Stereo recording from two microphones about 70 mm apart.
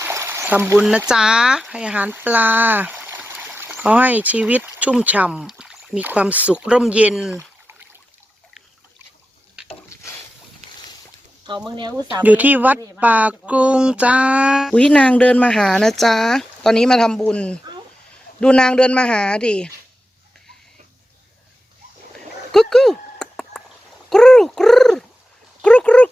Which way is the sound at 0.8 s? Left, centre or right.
Centre.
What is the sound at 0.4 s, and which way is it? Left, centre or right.
Speech, right.